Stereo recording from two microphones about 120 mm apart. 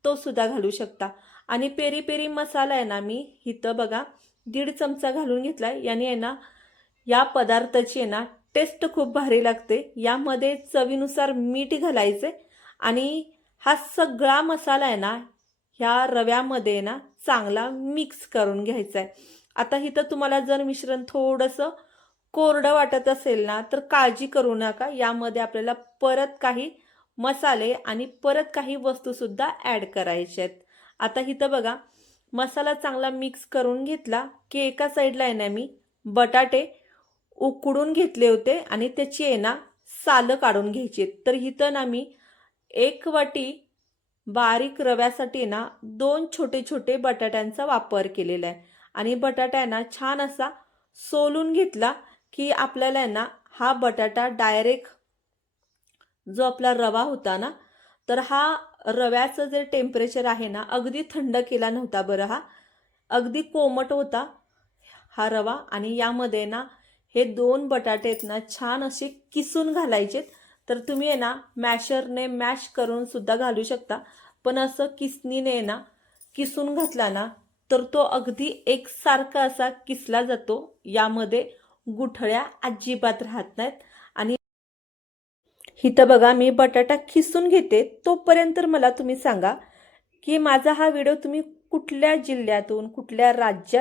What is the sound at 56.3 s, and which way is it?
Speech, 15° left (ahead or behind).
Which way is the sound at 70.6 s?
20° left (ahead or behind).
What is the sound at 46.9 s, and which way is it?
A woman's voice, 15° left (ahead or behind).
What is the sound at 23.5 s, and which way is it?
Speech, 15° left (ahead or behind).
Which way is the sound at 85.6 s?
15° left (ahead or behind).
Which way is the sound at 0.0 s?
10° left (ahead or behind).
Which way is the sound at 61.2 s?
20° left (ahead or behind).